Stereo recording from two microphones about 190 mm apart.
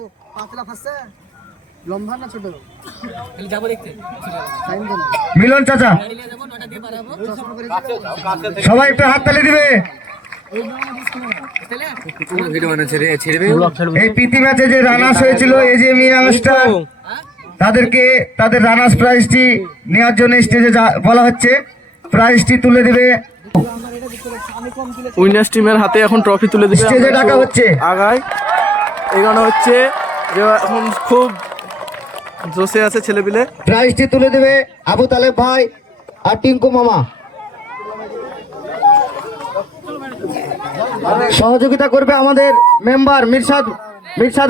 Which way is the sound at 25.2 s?
10° left (ahead or behind).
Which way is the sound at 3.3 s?
25° right (ahead or behind).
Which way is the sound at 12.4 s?
45° right (ahead or behind).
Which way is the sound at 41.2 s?
20° left (ahead or behind).